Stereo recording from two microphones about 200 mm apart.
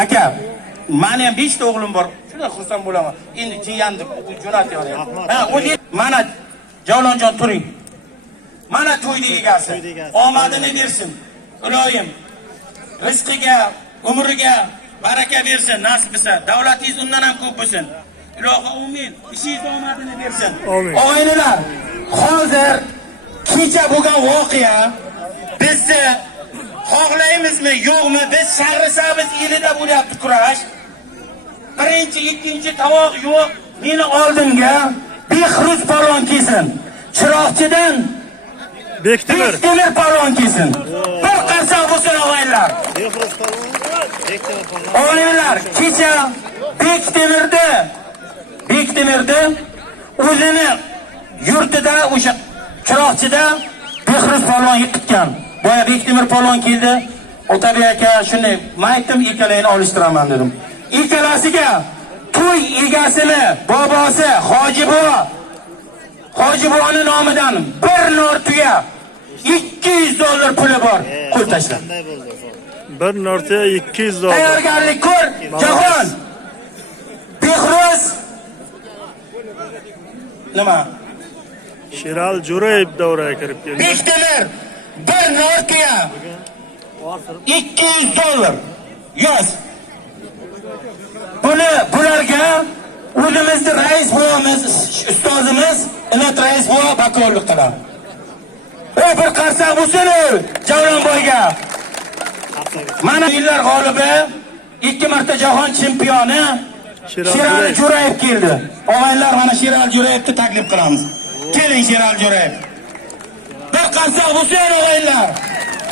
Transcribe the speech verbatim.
Aka, meni ham besh ta o'g'lim bor. Shunday xursand bo'laman. Endi jiyanni jo'natyapman. Ha, o'zi mana Javlonjon turing. Mana to'yni egasi. Omadini bersin. Iloyim rizqiga, umriga baraka bersin, nasib qilsa. Davlatingiz undan ham ko'p bo'lsin. Ilohim amin. Ishingiz omadini bersin. Oilalar, hozir kecha bo'lgan voqea bizni xohlaymizmi, yo'qmi? Biz Shahrisabz elida bo'lyapti kurash. Birinchi, ikkinchi tovoq yo'q. Meni oldimga Behruz palon kelsin. Chiroqchidan Bektemir Bektemir palon kelsin. Bir qarsak bo'lsin og'aylar. Behruz palon, Bektemir palon. Og'aylar, kecha Bektemirda Bektemirda o'zini yurtida o'sha Chiroqchida Behruz palon yiqitgan. Boya Bektemir palon keldi. Otabek aka shunday, men aytdim ikkalayini olishtiraman dedim. Ikkalasiga to'y egasini bobosi Hojibo Hojiboning nomidan bir nor tuya ikki yuz dollar puli bor. Qo'l tashla. bir nor tuya ikki yuz dollar. Tayyorgarlik ko'r, Jahon. Behruz nima? Shiral Jo'rayev davraga kirib keldi. Bektemir bir nor tuya ikki yuz dollar. Yoz. Buni bularga o'zimizning rais bo'lamiz, ustozimiz Ilat rais bo'la bakovlik qiladi. Ey bir qarsak bo'lsin, Javlonboyga. Mana yillar g'olibi, ikki marta jahon chempioni Shiral Jo'rayev keldi. Og'aylar, mana Shiral Jo'rayevni taklif qilamiz. Keling Shiral Jo'rayev. Bir qarsak bo'lsin, og'aylar.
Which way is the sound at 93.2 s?
10° left (ahead or behind).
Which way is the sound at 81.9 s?
Centre (ahead or behind).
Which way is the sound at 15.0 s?
35° left (ahead or behind).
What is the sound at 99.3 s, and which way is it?
A man's voice, centre (ahead or behind).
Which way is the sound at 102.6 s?
Centre (ahead or behind).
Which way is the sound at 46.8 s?
10° left (ahead or behind).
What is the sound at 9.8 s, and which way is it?
A man's voice, 40° left (ahead or behind).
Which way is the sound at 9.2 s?
15° left (ahead or behind).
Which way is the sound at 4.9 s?
40° left (ahead or behind).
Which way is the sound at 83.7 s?
45° right (ahead or behind).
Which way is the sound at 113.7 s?
35° right (ahead or behind).